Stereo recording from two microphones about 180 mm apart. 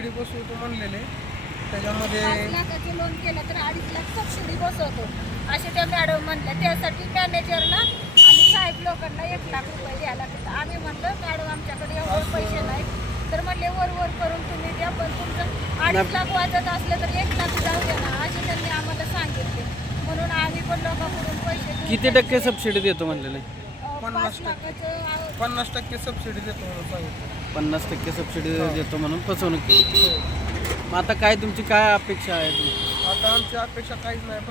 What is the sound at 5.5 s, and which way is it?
Speech, centre (ahead or behind).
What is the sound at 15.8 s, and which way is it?
Speech, centre (ahead or behind).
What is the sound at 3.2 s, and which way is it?
Speech, 25° left (ahead or behind).